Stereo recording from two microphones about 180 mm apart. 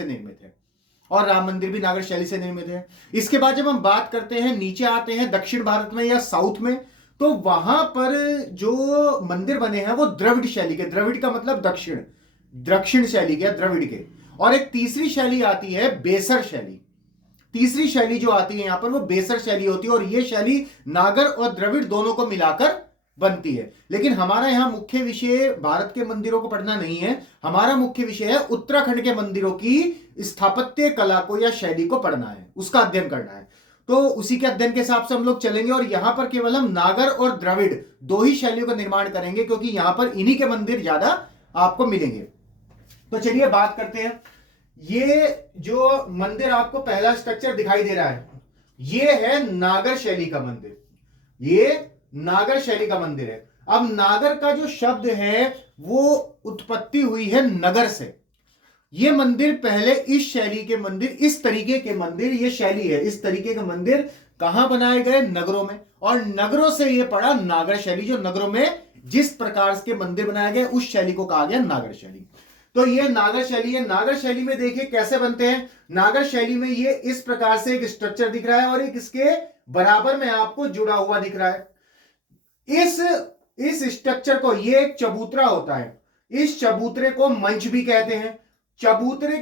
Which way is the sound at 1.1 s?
30° left (ahead or behind).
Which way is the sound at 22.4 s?
30° left (ahead or behind).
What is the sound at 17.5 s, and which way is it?
Speech, 25° left (ahead or behind).